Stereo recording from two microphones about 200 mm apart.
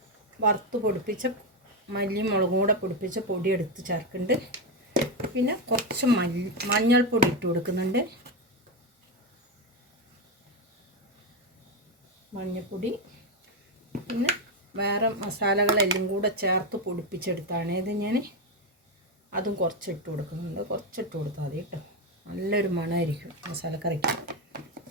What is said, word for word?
വറുത്ത് പൊടിപ്പിച്ച മല്ലിയും മുളകും കൂടെ പൊടിപ്പിച്ച പൊടി എടുത്ത് ചേർക്കുന്നുണ്ട്. പിന്നെ കുറച്ച് മല്ലി മഞ്ഞൾപ്പൊടി ഇട്ട് കൊടുക്കുന്നുണ്ട്. മഞ്ഞൾപ്പൊടി പിന്നെ വേറെ മസാലകളെല്ലാം കൂടെ ചേർത്ത് പൊടിപ്പിച്ചെടുത്താണ് ഇത് ഞാൻ. അതും കുറച്ചിട്ട് കൊടുക്കുന്നുണ്ട്. കുറച്ചിട്ട് കൊടുത്താൽ മതി കേട്ടോ. നല്ലൊരു മണമായിരിക്കും മസാലക്കറിക്ക്.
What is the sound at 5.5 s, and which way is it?
Speech, 55° right (ahead or behind).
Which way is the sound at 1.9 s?
55° right (ahead or behind).